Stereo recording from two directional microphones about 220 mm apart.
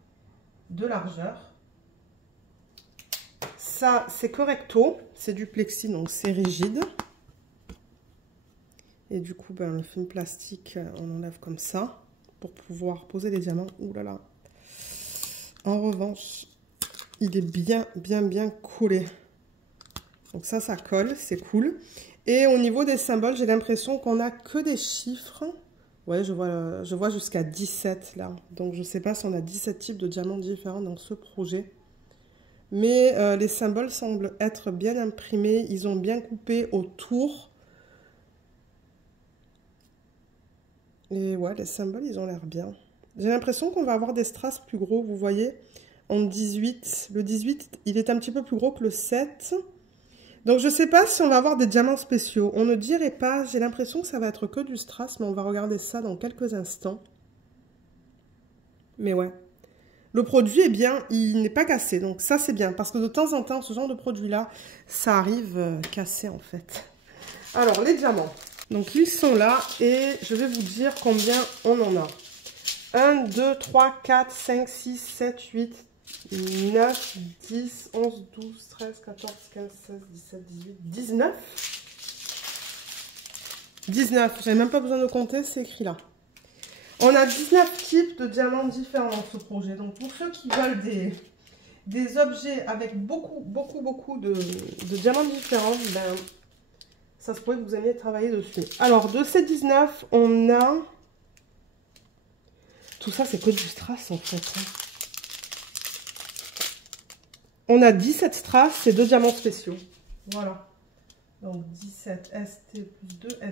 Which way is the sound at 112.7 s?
10° left (ahead or behind).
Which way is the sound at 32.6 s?
25° right (ahead or behind).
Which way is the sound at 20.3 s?
35° right (ahead or behind).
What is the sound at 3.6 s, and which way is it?
A woman's voice, 55° right (ahead or behind).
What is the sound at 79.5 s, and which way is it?
Speech, 55° right (ahead or behind).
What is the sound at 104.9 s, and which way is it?
Crumpling, centre (ahead or behind).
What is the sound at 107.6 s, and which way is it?
Speech, 45° right (ahead or behind).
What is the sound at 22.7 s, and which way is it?
Speech, 30° right (ahead or behind).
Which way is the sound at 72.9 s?
45° right (ahead or behind).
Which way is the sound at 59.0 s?
30° right (ahead or behind).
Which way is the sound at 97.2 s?
55° right (ahead or behind).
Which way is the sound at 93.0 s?
50° right (ahead or behind).